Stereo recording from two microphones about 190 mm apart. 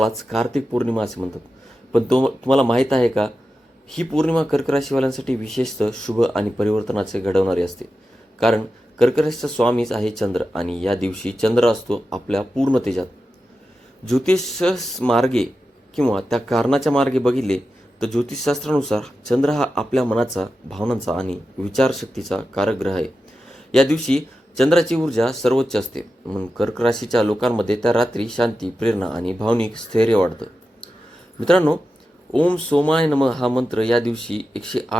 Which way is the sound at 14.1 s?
Centre (ahead or behind).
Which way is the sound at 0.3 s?
Centre (ahead or behind).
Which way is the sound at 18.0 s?
Centre (ahead or behind).